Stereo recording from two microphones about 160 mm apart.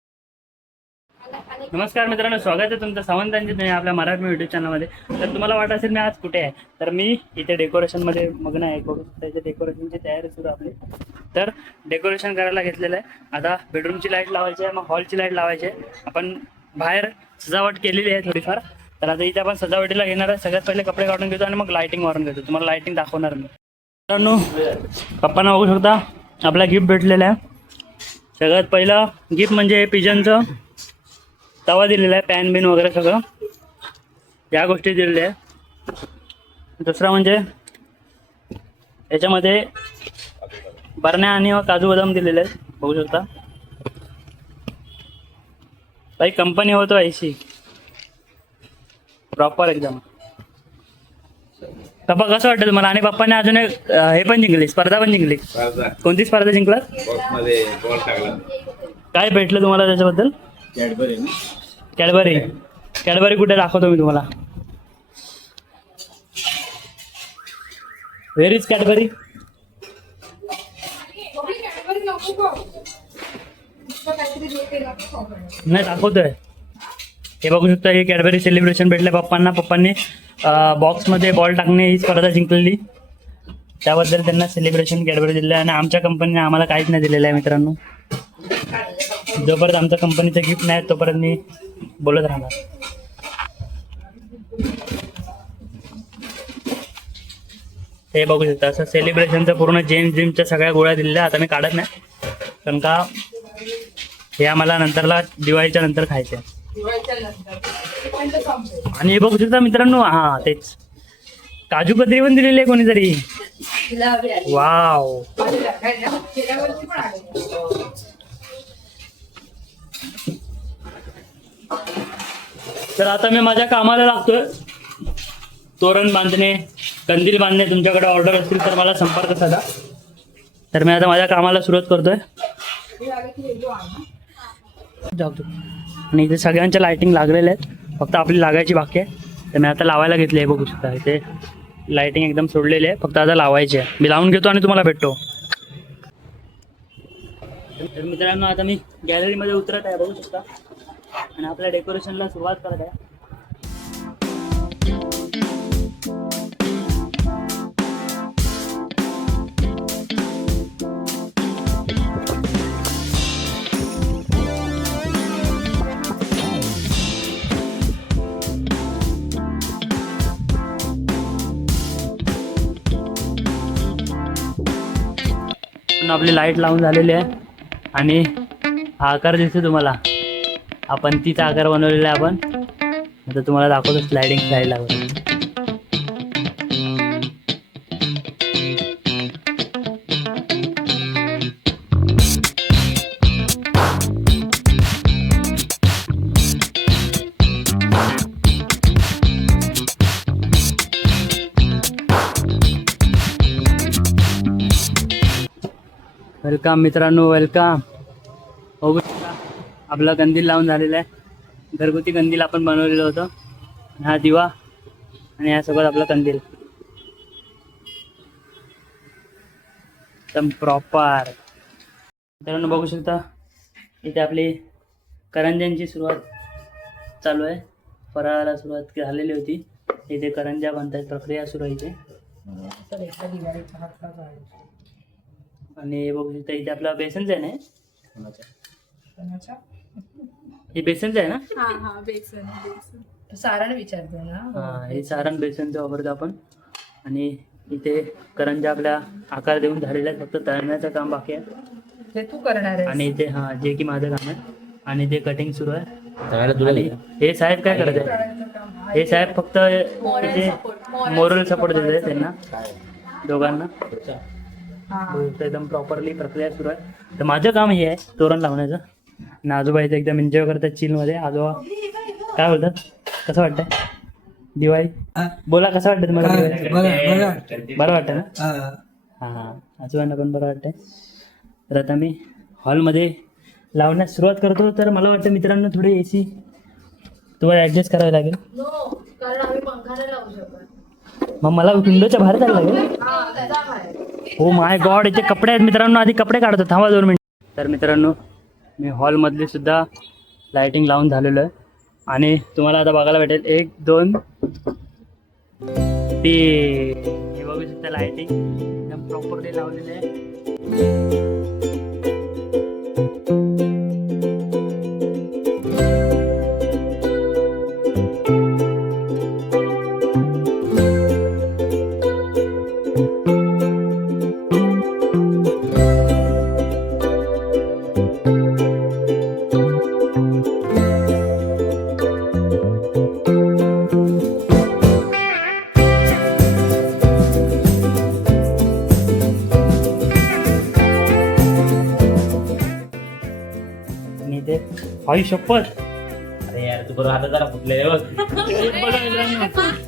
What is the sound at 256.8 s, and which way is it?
Speech, 5° left (ahead or behind).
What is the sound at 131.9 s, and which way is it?
Speech, 15° right (ahead or behind).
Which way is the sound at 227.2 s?
Centre (ahead or behind).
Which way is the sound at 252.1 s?
5° right (ahead or behind).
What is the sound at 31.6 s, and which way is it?
Speech, 15° left (ahead or behind).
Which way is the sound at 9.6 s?
55° left (ahead or behind).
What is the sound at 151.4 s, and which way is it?
Speech, 20° left (ahead or behind).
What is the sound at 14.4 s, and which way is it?
A man's voice, 25° left (ahead or behind).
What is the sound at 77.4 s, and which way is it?
A man's voice, 10° left (ahead or behind).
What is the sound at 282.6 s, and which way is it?
A man's voice, 40° left (ahead or behind).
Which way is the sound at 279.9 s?
50° left (ahead or behind).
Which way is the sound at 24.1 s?
25° left (ahead or behind).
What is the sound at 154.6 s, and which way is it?
Music, centre (ahead or behind).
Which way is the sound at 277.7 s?
20° left (ahead or behind).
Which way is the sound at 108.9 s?
10° left (ahead or behind).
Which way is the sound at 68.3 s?
30° left (ahead or behind).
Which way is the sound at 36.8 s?
15° left (ahead or behind).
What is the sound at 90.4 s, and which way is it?
A man's voice, 10° left (ahead or behind).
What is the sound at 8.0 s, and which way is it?
Speech, 65° left (ahead or behind).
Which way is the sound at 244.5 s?
Centre (ahead or behind).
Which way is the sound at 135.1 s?
5° left (ahead or behind).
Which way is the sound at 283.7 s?
80° left.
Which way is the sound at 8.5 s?
40° left (ahead or behind).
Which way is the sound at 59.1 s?
10° left (ahead or behind).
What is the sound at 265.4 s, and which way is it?
Speech, 5° left (ahead or behind).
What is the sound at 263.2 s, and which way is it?
Speech, 5° right (ahead or behind).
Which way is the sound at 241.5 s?
90° left.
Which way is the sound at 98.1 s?
Centre (ahead or behind).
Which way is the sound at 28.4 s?
10° left (ahead or behind).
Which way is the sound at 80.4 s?
20° left (ahead or behind).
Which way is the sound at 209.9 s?
20° left (ahead or behind).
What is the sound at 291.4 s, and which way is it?
A man's voice, 5° right (ahead or behind).